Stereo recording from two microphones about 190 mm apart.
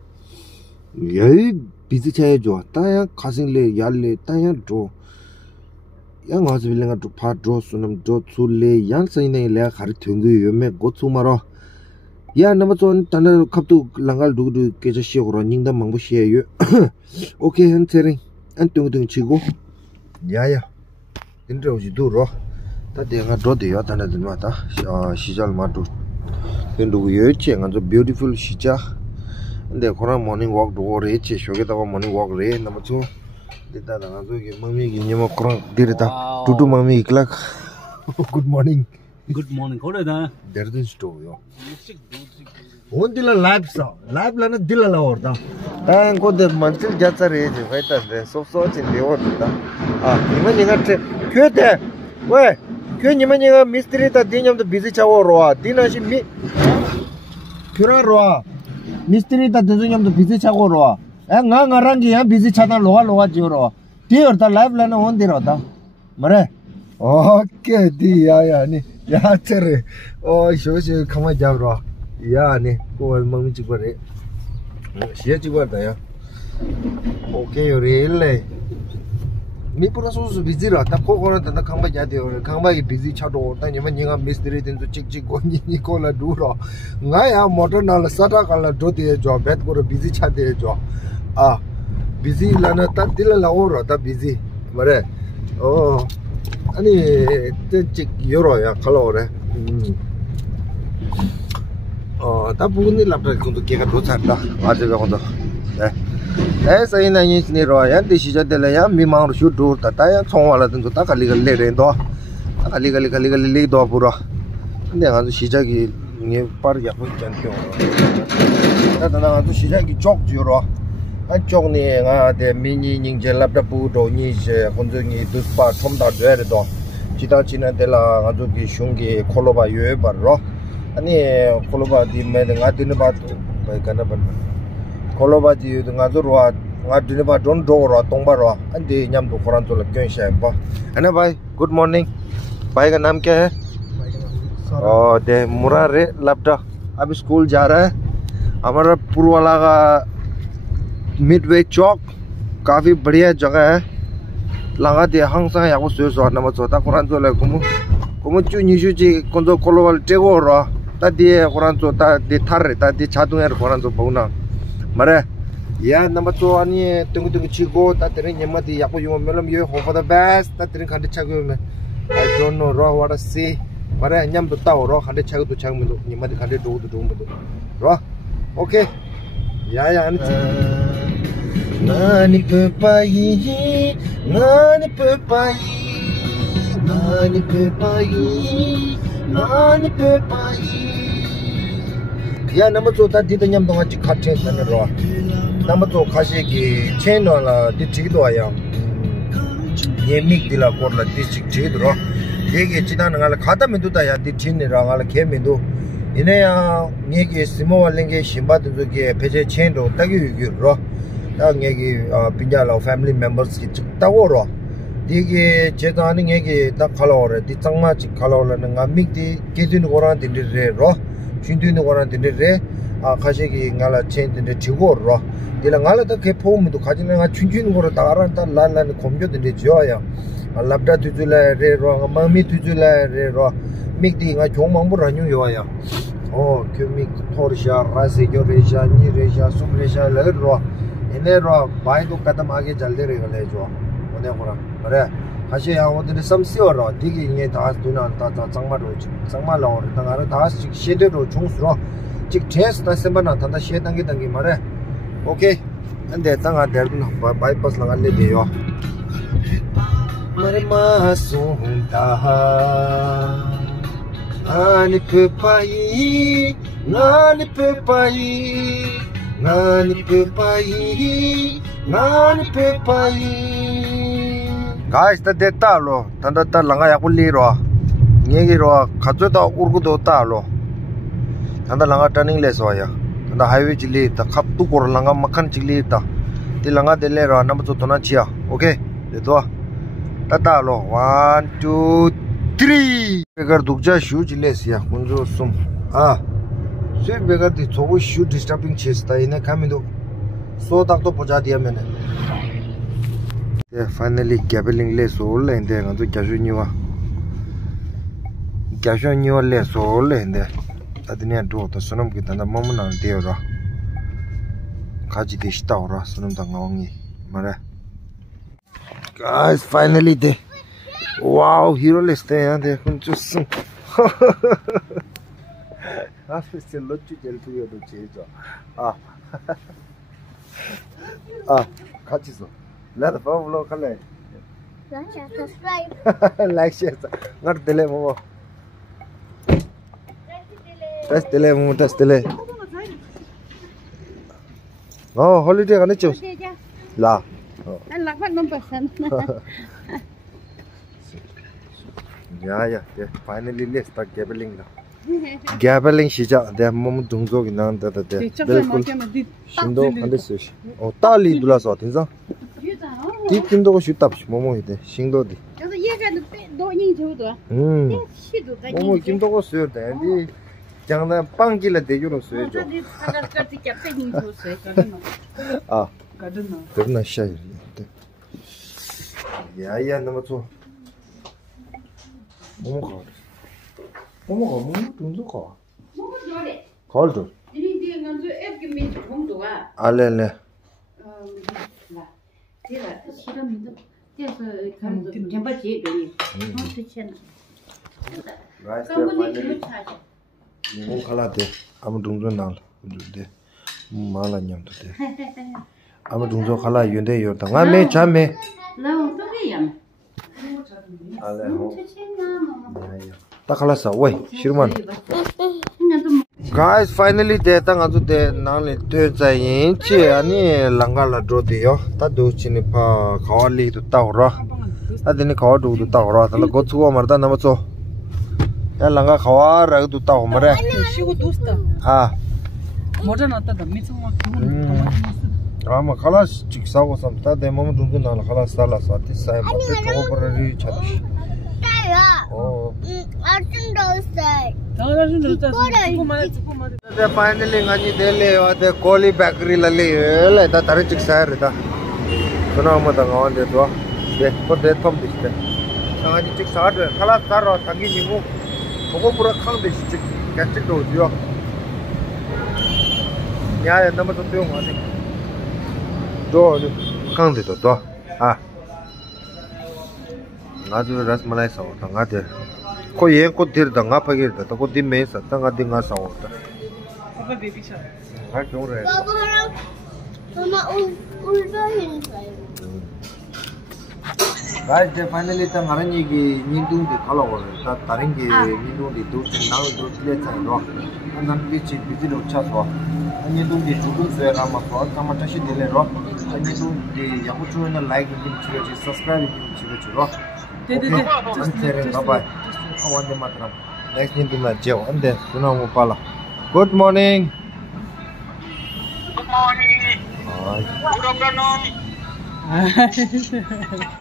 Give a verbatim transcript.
예 비즈차에 줘 따야 가싱레 야레 따야 줘 양 가서 빌랭아 또 파드로 수놈 조 술레 양사이네 레 가르 튕고 요메 고츠마로 야 나마존 단을 갑도 랑갈 두두 깨져 시오로 닝다 망부시에요 오케이 한테링 안 뚱뚱 치고 야야 인트로지 두로 다 내가 도대요 단들 마다 시절 마도 근데 요치 안 beautiful 시자 근데 코나 morning walk 도래 치 쇼게다가 morning walk 레 나마초 Dita na zo ke mami ki nyama krang dirita tutu mami iklak good morning good morning khode da there is sto yo on dila live sa live la na dila la orda ta ko de manchil jatsa re je vai ta de so so chin de orda ah nima ninga tre kyo de we kyo nima ninga mistri ta dinyam to busy chawo ro dina shi mi kyora ro mistri ta de nyam to busy chawo ro nga ngarang ya busy chana loga loga jiro ti orta live lana on dirota mare okay di ya ya ni ya chere oh shoshi kama jabro ya ni ko mami chigore sia chigorda ya okay yore le mi pura so so busy ra ta ko ko na kamba ja de kamba ki busy chado ta nyama nyinga mystery din to chik chik ko ni ni ko la duro nga ya motor na sata kala do de jo bet ko busy chade jo ah busy lana ta dil la oro ta busy mare oh ani te chik yoro ya kalore oh ta bugni lapta ko to ke ka do charta aje ga ko eh eh sai na ni ni ro ya de shi ja de la ya mi ma ro shu do ta ta ya chong wala den to ta kali kali le do kali kali kali kali le do pura 근데 아주 시작이 니 빠르게 하고 있잖아요. 나도 아주 시작이 쪽 주로 한쪽 내가 대 미니 닝제 랍다부도 니제 혼정이 두스파 톰다 돼도 지다 지난데라 아주 기 슝기 콜로바 요에바로 아니 콜로바 디메는 아디는 바도 바이카나 반 콜로바 지도 아주로 아디는 바 돈도로 동바로 안디 냠도 코란토라 견샤바 아나 भाई good morning भाई का नाम क्या है और दे मुरारे लपटा अभी स्कूल जा रहा है हमारा पुरवाला का मिडवे चौक काफी बढ़िया जगह है लगा दे हंसा या वो सोचो ना मत सोता कुरान तो ले कुमु कुमु चु निशु जी कंजो कोलोवाल टेगो रो ता दे कुरान तो ता दे थार ता दे छातु यार कुरान तो बहुना मरे या नंबर तो आनी तुंग तुंग चिको ता तेरे नेमती या को यो मेलम यो होप द बेस्ट ता तेरे खांडे छागो में I don't know row what I सी मरे न्याम तो ताओ रो खांडे छागो तो छाग में तो नेमती खांडे दो दो में तो रो ओके या या नानी पेपाई नानी पेपाई नानी पेपाई नानी पेपाई या नंबर तो ता दित न्याम तो आज खाटे सन रो नंबर तो खासे की चैनल दिचिक तो आया ये मिक दिला कोरला दिचिक छिद रो ये के चिना नगाल खाता में तो या दिचिन ने रागाल खे में तो इने या ये के सिमो वाले के शिंबा तो के भेजे चैन रो तगी रो ता ये के पिंजाला फैमिली मेंबर्स की ताओ रो ये के जेदानी ये के ता खालो रे दि चंगमा छि खालो ल नगा मिक दि केदिन गोरा दिन रे रो छिंदिन गोरा दिन रे 아 가시기 nga라 체인데 지고로 이라 nga라도 개 포음도 가지는 춘춘 거로 따라다 랄랄 곰겨든데 지어야 랍다 두줄레 레로 마미 두줄레 레로 믹디가 종망부를 하뉴 요야 어 규믹 토르샤 라세교 레샤 니 레샤 숨 레샤 레로 에네로 바이도 까담하게 잘돼 레래 줘 오늘 거라 그래 가시야 오늘 섬시어로 되게 이게 다 두나 다 정말로 정말로 당하러 다 시대로 중수로 직 테스트 세번나 단다 시에 당기 당기 말해 오케이 근데 땅아 데르나 바이파스 나갈래 돼요 말에 마송다 Ngani pepai, ngani pepai, ngani pepai, ngani pepai. Guys, ta deta lo, tanda ta langa ya kulli ro, ngegi ro, khajo ta urgu do ta lo. Tanda langa turning less ho ya, tanda highway chili ta khap tu kor langa makhan chili ta, ti langa dele ro, nama to tona chia, okay? Deto, ta ta lo, one, two, three. Begar dukja shoe chilles ya, kunjo sum. Ah, sweet begar di chogo shoe disturbing chesta ine kami do, so tak to poja diya mene. Yeah, finally gabeling le so le inde, nganzo gasho niwa. Gasho niwa le so le inde. Adniya do to sunam ki tanda mamuna diyo ra. Kaji di shita ora, sunam ta ngawangi. Mara. Guys, finally de. Wow, hero leste ya de kuncho sum. Ah, se lochu jelpu yo do chejo. Ah. Ah, kachi so. Let the phone look at it. Like, share, subscribe. Like, share. Not delay, Momo. Test delay, Momo. Test delay. Oh, holiday can I choose? La. I like one person. Yeah, yeah. Finally, let's start gabbling now. Gabbling, Shija. They are Mom Dungo in under the day. Shindo and the fish. Oh, Tali Dula Sotinza. Deep in those shoot up, Momo, Shindo. Hm. Momo Kindo Sir, Dandy. Jana Pangilla de Euro Sir. Ah, they're not shy. Yeah, yeah, number two. Momo. Momo, Momo, Momo. Called. Alele. Guys, I'm doing now. Malanyam today. I'm doing so color you day. You're I may chame. No, Takalasa, wait, Shirman. Guys, finally, they tang to the non turns I inch and Langala Drodio. That do chinipa Kawali to Taura. I didn't call to the Taura and go to Marta Namato. Langa Kawara to Taumare. She would do stuff. Ah, modern at the middle. I'm a colors, chicks out some time. The moment to do color salas at this time. Over challenge. Oh, I think those say. They finally Ngani Dele or the Koli Bakery Lally, like that Tarich Sarita. So now I'm on the door. They put that from this day. Sangani Chicks Harder, Kalataro, Tangini, Pokopura Kang, chick, catch it those. Yeah, number two money. Door, Kang it door. Ah. Nadu Rasmalai saw, Tangate. Koyen could hear the Napagir, the Tokodi Mesa, Tangadinga saw. I don't read. Guys, they finally Tangarani Nidu the color, that Taringi, Nidu the Duke, now do let's and rock, and then pitch it with the Chaswa. And you do the Tugus, where I'm a fraud, Kamatashi de Rock, and you do the Yamutu and the like in subscribing to Rock. Okay, bye bye. I want the matram. Next thing to my jail and then Sunamupala. Good morning. Good morning. Good afternoon.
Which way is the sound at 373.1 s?
60° right (ahead or behind).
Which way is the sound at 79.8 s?
25° left (ahead or behind).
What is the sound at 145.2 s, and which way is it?
Speech, 10° left (ahead or behind).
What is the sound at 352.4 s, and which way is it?
A man's voice, 15° left (ahead or behind).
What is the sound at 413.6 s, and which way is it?
Speech, centre (ahead or behind).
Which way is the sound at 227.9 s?
20° left (ahead or behind).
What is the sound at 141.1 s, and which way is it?
Speech, 25° left (ahead or behind).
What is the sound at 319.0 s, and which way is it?
Speech, 10° left (ahead or behind).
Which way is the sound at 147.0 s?
10° right (ahead or behind).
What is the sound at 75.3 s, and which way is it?
Speech, 30° left (ahead or behind).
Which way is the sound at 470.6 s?
5° right (ahead or behind).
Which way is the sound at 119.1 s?
20° left (ahead or behind).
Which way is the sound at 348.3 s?
15° right (ahead or behind).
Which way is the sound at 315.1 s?
20° right (ahead or behind).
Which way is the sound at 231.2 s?
20° left (ahead or behind).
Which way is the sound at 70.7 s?
20° left (ahead or behind).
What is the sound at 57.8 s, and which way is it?
Speech, 60° left (ahead or behind).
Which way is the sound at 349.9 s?
5° left (ahead or behind).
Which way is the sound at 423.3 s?
45° left (ahead or behind).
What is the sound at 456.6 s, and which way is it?
Speech, 10° left (ahead or behind).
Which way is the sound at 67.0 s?
20° left (ahead or behind).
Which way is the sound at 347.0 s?
5° left (ahead or behind).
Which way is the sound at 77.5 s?
25° left (ahead or behind).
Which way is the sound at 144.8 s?
5° right (ahead or behind).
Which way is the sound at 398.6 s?
5° left (ahead or behind).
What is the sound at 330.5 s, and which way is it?
Speech, 45° left (ahead or behind).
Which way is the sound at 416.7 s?
15° left (ahead or behind).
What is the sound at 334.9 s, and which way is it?
Speech, 15° left (ahead or behind).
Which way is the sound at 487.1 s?
15° left (ahead or behind).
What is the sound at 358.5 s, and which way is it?
Speech, 60° right (ahead or behind).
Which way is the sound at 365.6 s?
60° right (ahead or behind).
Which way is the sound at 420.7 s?
20° left (ahead or behind).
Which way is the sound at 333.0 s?
10° left (ahead or behind).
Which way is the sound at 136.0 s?
20° left (ahead or behind).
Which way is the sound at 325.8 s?
15° left (ahead or behind).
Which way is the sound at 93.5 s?
20° left (ahead or behind).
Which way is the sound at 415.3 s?
50° left (ahead or behind).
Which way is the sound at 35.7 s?
15° right (ahead or behind).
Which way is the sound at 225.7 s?
20° left (ahead or behind).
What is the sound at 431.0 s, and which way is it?
Speech, 50° left (ahead or behind).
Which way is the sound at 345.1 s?
5° right (ahead or behind).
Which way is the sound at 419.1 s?
5° right (ahead or behind).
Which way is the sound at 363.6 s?
15° right (ahead or behind).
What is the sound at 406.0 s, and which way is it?
Speech, 5° right (ahead or behind).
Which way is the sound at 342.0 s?
5° left (ahead or behind).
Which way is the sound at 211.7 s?
15° left (ahead or behind).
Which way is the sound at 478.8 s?
60° right (ahead or behind).